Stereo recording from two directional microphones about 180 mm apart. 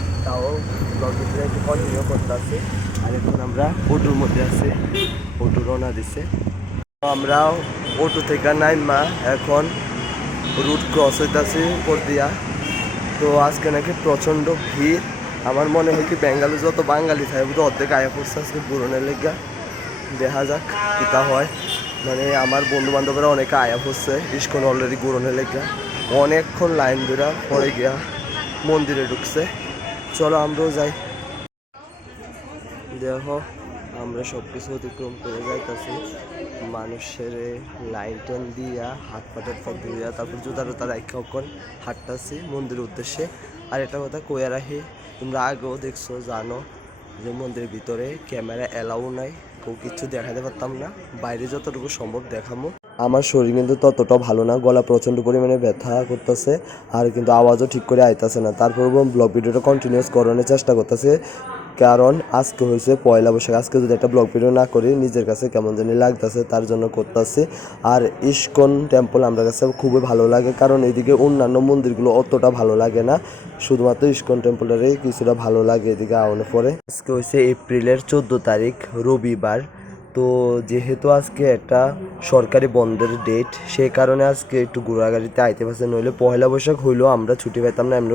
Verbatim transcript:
তাও ব্লগিংটা একটু কন্টিনিউ করতে আছে। আর এখন আমরা অটোর মধ্যে আছি, অটো রওনা দিছে। আমরাও অটো থেকে নাইমা এখন রুট ক্রস হইতেছি উপর দিয়া। তো আজকে নাকি প্রচণ্ড ভিড়। আমার মনে হয় কি বেঙ্গালুরু যত বাঙালি থাকে তো অর্ধেক আয়া পড়ছে আজকে পুরনের লেগা। দেখা যাক কিতা হয়। মানে আমার বন্ধু বান্ধবরা অনেকে আয়া পড়ছে ইস্কন অলরেডি গুরনের লেগা, অনেকক্ষণ লাইন ধরা পরে গিয়া মন্দিরে ঢুকছে। চলো আমরাও যাই। দেখো আমরা সব কিছু অতিক্রম করে যাইতেছি, মানুষের লাইন টেন দিয়া হাত পাটার পর দিয়া তারপর জুতা টুতা রাইক্ষণ হাঁটতেছি মন্দিরের উদ্দেশ্যে। আর একটা কথা কইয়া রাখি, তোমরা আগেও দেখছো জানো যে মন্দিরের ভিতরে ক্যামেরা এলাও নাই, কেউ কিছু দেখাতে পারতাম না, বাইরে যতটুকু সম্ভব দেখামো। আমার শরীর কিন্তু ততটা ভালো না, গলা প্রচণ্ড পরিমাণে ব্যথা করতেছে আর কিন্তু আওয়াজও ঠিক করে আইতেছে না। তারপরেও ব্লগ ভিডিওটা কন্টিনিউস করানোর চেষ্টা করতেছে, কারণ আজকে হয়েছে পয়লা বৈশাখ। আজকে যদি একটা ব্লগ ভিডিও না করি নিজের কাছে কেমন জানি লাগতেছে, তার জন্য করতেছি। আর ইস্কন টেম্পল আমার কাছে খুবই ভালো লাগে, কারণ এদিকে অন্যান্য মন্দিরগুলো অতটা ভালো লাগে না, শুধুমাত্র ইস্কন টেম্পলেরই কিছুটা ভালো লাগে এদিকে আওয়ানোর পরে। আজকে হয়েছে এপ্রিলের চোদ্দো তারিখ রবিবার। তো যেহেতু আজকে একটা সরকারি বন্ধের ডেট, সেই কারণে আজকে একটু ঘোরাগাড়িতে আইতে পারছে, নইলে পয়লা বৈশাখ হইলেও আমরা ছুটি পাইতাম না।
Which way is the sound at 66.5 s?
15° left (ahead or behind).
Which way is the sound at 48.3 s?
5° right (ahead or behind).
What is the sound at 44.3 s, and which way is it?
Speech, 5° right (ahead or behind).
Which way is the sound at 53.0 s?
20° left (ahead or behind).